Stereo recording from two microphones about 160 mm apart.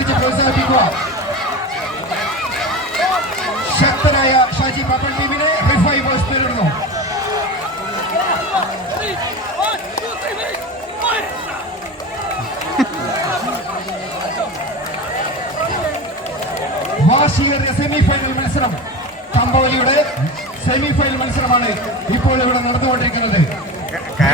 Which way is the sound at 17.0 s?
40° left (ahead or behind).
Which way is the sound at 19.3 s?
40° left (ahead or behind).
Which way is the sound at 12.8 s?
Centre (ahead or behind).